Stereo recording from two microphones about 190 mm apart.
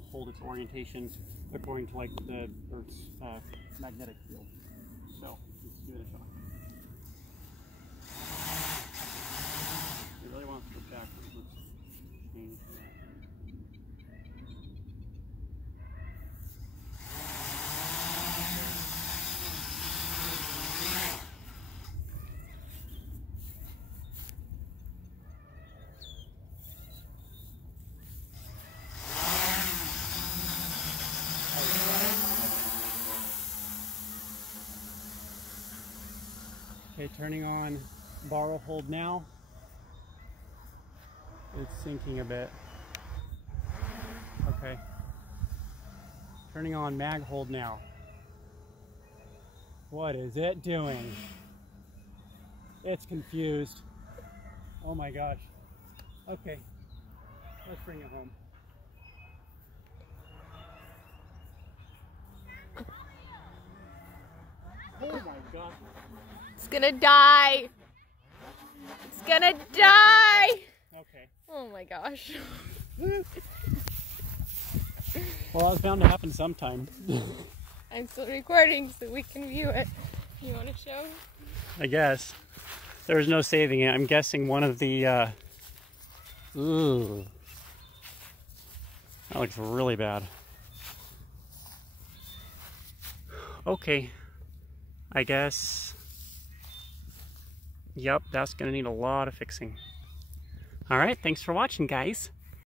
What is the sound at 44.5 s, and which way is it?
Speech, 10° left (ahead or behind).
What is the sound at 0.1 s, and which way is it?
Speech, 25° right (ahead or behind).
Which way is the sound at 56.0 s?
60° right (ahead or behind).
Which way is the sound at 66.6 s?
10° left (ahead or behind).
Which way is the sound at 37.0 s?
60° right (ahead or behind).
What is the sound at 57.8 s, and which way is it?
Speech, 65° right (ahead or behind).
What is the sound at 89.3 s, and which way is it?
Speech, 5° left (ahead or behind).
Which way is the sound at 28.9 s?
5° left (ahead or behind).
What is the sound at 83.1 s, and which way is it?
Speech, 5° left (ahead or behind).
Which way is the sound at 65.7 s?
5° right (ahead or behind).